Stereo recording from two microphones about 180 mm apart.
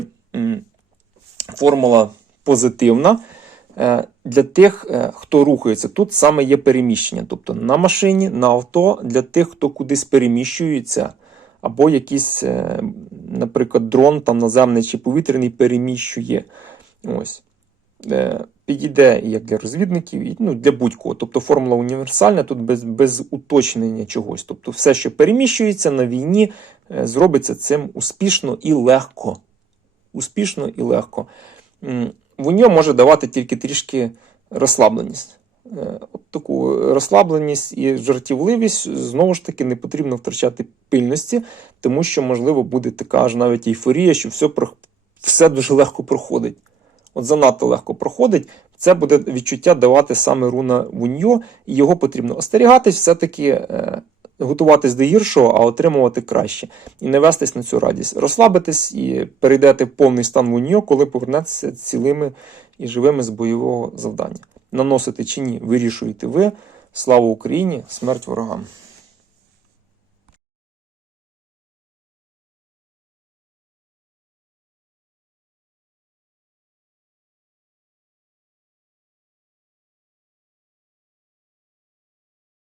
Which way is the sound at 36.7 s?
5° right (ahead or behind).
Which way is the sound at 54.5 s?
5° right (ahead or behind).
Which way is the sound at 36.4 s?
20° right (ahead or behind).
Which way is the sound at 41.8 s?
10° right (ahead or behind).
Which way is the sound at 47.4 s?
5° right (ahead or behind).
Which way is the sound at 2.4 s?
5° right (ahead or behind).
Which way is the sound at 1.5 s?
20° right (ahead or behind).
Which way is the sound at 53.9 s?
20° right (ahead or behind).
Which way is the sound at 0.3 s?
15° right (ahead or behind).